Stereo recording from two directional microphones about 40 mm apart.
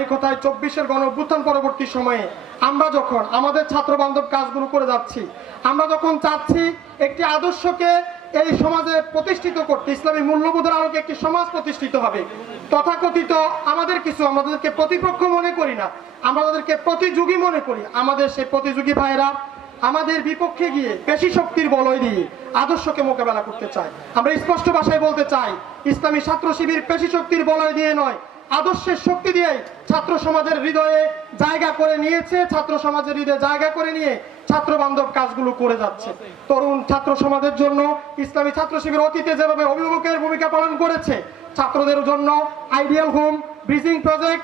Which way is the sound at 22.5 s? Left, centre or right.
Right.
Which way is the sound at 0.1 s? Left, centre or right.
Right.